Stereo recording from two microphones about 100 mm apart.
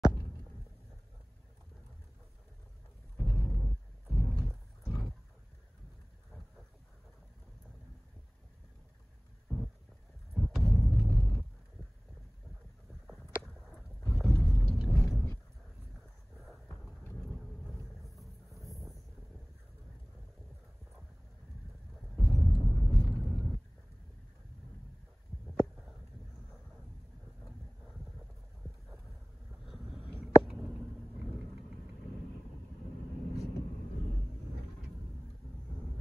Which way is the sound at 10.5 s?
Centre (ahead or behind).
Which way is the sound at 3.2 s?
20° left (ahead or behind).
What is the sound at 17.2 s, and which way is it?
Vehicle, centre (ahead or behind).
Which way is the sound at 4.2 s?
5° left (ahead or behind).